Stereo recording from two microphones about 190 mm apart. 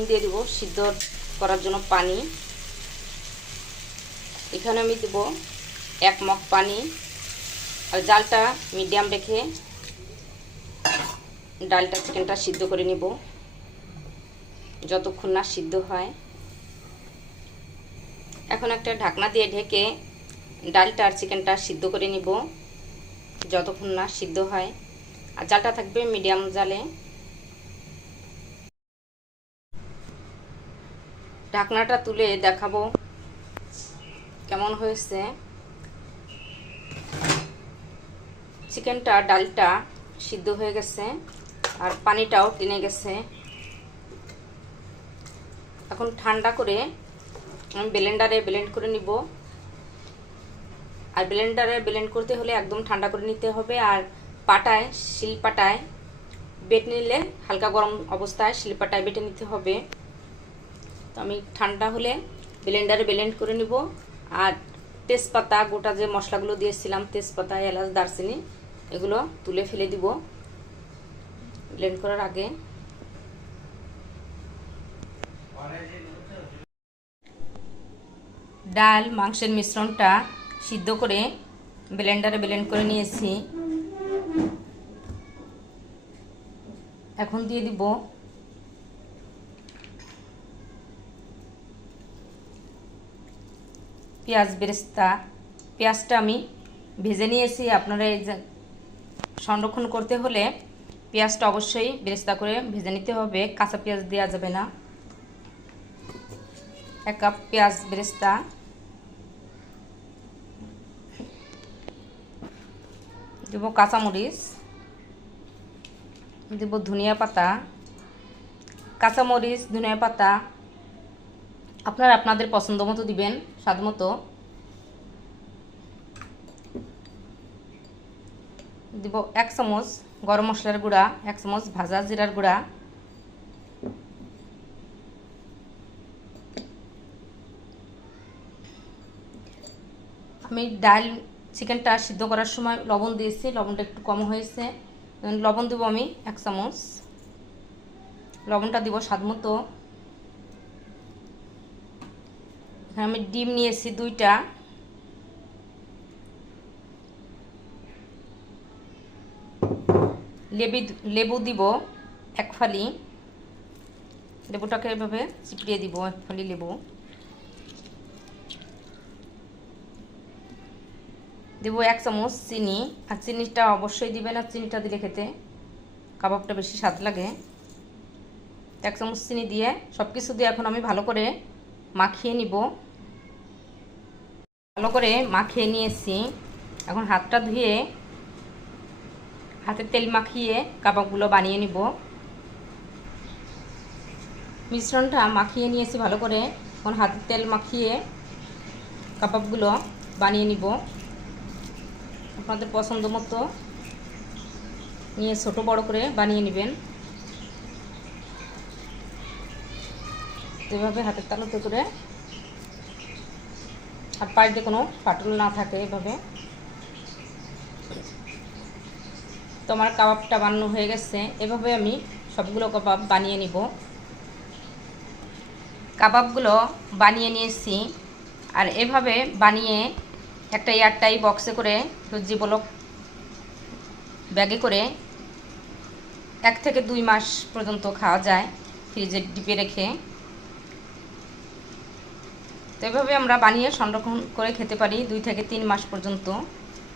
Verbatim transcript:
দিয়ে দেব সিদ্ধ করার জন্য পানি। এখানে আমি দেব এক মগ পানি, আর জালটা মিডিয়াম রেখে ডালটা চিকেনটা সিদ্ধ করে নেব যতক্ষণ না সিদ্ধ হয়। এখন একটা ঢাকনা দিয়ে ঢেকে ডালটা আর চিকেনটা সিদ্ধ করে নিব যতক্ষণ না সিদ্ধ হয়, আর জালটা থাকবে মিডিয়াম জালে। ঢাকনাটা তুলে দেখাবো কেমন হয়েছে। চিকেনটা ডালটা সিদ্ধ হয়ে গেছে আর পানিটাও টেনে গেছে। এখন ঠান্ডা করে আমি ব্লেন্ডারে ব্লেন্ড করে নিব। আর ব্লেন্ডারে ব্লেন্ড করতে হলে একদম ঠান্ডা করে নিতে হবে, আর পাটায় শিল পাটায় বেটে নিলে হালকা গরম অবস্থায় শিল পাটায় বেটে নিতে হবে। তো আমি ঠান্ডা হলে ব্লেন্ডারে ব্লেন্ড করে নিব। আর তেজপাতা, গোটা যে মশলাগুলো দিয়েছিলাম তেজপাতা, এলাচ, দারচিনি, এগুলো তুলে ফেলে দিব ব্লেন্ড করার আগে। ডাল মাংসের মিশ্রণটা সিদ্ধ করে ব্লেন্ডারে ব্লেন্ড করে নিয়েছি। এখন দিয়ে দিব পেঁয়াজ বেরেস্তা। পেঁয়াজটা আমি ভেজে নিয়েছি। আপনারা এই সংরক্ষণ করতে হলে পেঁয়াজটা অবশ্যই বেরেস্তা করে ভেজে নিতে হবে, কাঁচা পেঁয়াজ দেওয়া যাবে না। এক কাপ পেঁয়াজ বেরেস্তা, দেব কাঁচামরিচ, দেব ধনিয়া পাতা। কাঁচামরিচ, ধনিয়া পাতা আপনারা আপনাদের পছন্দ মতো দিবেন, স্বাদ মতো। দিব এক চামচ গরম মশলার গুঁড়া, এক চামচ ভাজা জিরার গুঁড়া, আমি ডাল চিকেনটা সিদ্ধ করার সময় লবণ দিয়েছি, লবণটা একটু কম হয়েছে, লবণ দেব আমি এক চামচ। লবণটা দিব স্বাদ মতো। এখানে আমি ডিম নিয়েছি দুইটা, লেবু লেবু দিব এক ফালি, লেবুটাকে এভাবে চিপড়িয়ে দিব এক ফালি লেবু। দেব এক চামচ চিনি, আর চিনিটা অবশ্যই দিবেন, আর চিনিটা দিলে খেতে কাবাবটা বেশি স্বাদ লাগে। এক চামচ চিনি দিয়ে সব কিছু দিয়ে এখন আমি ভালো করে মাখিয়ে নিব। ভালো করে মাখিয়ে নিয়েছি। এখন হাতটা ধুয়ে হাতে তেল মাখিয়ে কাবাবগুলো বানিয়ে নিব। মিশ্রণটা মাখিয়ে নিয়েছি ভালো করে, এখন হাতে তেল মাখিয়ে কাবাবগুলো বানিয়ে নিব আপনাদের পছন্দ মতো নিয়ে ছোট বড় করে বানিয়ে নেবেন। এভাবে হাতের তালুতে করে, হাত পায়ে কোনো ফাটল না থাকে এভাবে। তো আমার কাবাবটা বানানো হয়ে গেছে। এভাবে আমি সবগুলো কাবাব বানিয়ে নিব। কাবাবগুলো বানিয়ে নিয়েছি, আর এভাবে বানিয়ে একটা এয়ারটাইট বক্সে করে জিবলক ব্যাগে করে এক থেকে দুই মাস পর্যন্ত খাওয়া যায় ফ্রিজে ডিপে রেখে। তো এভাবে আমরা বানিয়ে সংরক্ষণ করে খেতে পারি দুই থেকে তিন মাস পর্যন্ত।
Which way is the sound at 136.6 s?
70° left (ahead or behind).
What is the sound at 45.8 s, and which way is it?
A woman's voice, 10° left (ahead or behind).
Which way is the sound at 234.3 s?
5° left (ahead or behind).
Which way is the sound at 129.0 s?
15° left (ahead or behind).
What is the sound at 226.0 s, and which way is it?
A woman's voice, centre (ahead or behind).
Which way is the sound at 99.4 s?
10° left (ahead or behind).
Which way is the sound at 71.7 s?
10° left (ahead or behind).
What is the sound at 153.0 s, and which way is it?
A woman's voice, 10° left (ahead or behind).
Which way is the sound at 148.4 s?
10° left (ahead or behind).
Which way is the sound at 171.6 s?
10° left (ahead or behind).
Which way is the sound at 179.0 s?
10° left (ahead or behind).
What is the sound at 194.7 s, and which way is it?
A woman's voice, 20° left (ahead or behind).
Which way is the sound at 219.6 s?
20° left (ahead or behind).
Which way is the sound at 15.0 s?
5° left (ahead or behind).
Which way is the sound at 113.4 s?
5° left (ahead or behind).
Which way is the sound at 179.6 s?
20° left (ahead or behind).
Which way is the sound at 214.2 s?
25° left (ahead or behind).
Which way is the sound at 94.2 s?
10° left (ahead or behind).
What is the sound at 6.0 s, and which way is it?
A woman's voice, centre (ahead or behind).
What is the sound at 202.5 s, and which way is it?
A woman's voice, 25° left (ahead or behind).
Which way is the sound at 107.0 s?
5° left (ahead or behind).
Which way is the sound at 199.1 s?
20° left (ahead or behind).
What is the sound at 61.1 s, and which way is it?
A woman's voice, 5° left (ahead or behind).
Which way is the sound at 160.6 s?
5° left (ahead or behind).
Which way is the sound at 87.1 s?
20° left (ahead or behind).